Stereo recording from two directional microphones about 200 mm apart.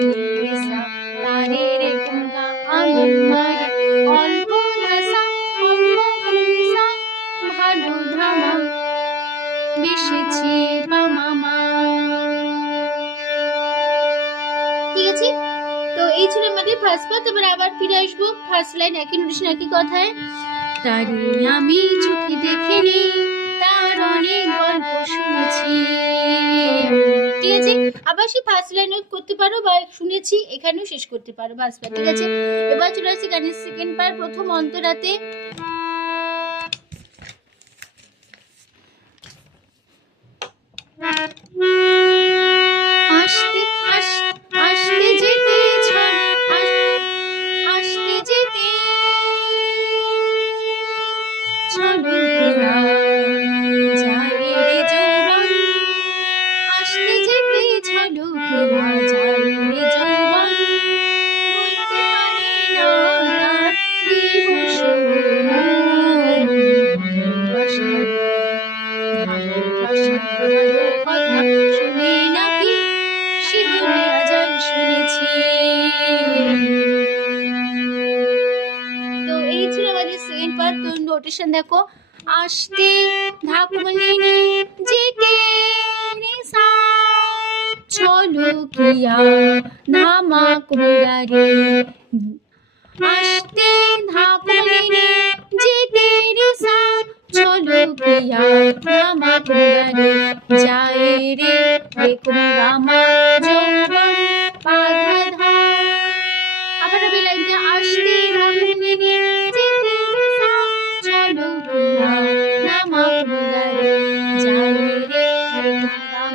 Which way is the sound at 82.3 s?
55° right (ahead or behind).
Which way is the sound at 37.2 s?
60° right (ahead or behind).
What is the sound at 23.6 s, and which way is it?
Child singing, 55° right (ahead or behind).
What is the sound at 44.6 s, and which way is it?
Music, 55° right (ahead or behind).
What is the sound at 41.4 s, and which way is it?
Music, 5° right (ahead or behind).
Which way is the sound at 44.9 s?
55° right (ahead or behind).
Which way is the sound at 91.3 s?
10° right (ahead or behind).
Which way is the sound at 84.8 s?
50° right (ahead or behind).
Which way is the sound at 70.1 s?
15° right (ahead or behind).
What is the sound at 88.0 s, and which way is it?
Female singing, 55° right (ahead or behind).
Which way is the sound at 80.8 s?
50° right (ahead or behind).